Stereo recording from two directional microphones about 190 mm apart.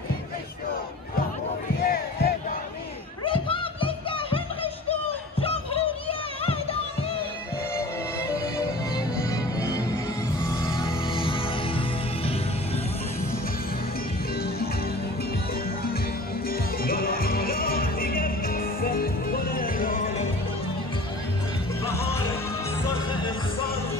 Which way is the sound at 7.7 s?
15° left (ahead or behind).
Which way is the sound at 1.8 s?
50° left (ahead or behind).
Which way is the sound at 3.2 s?
25° left (ahead or behind).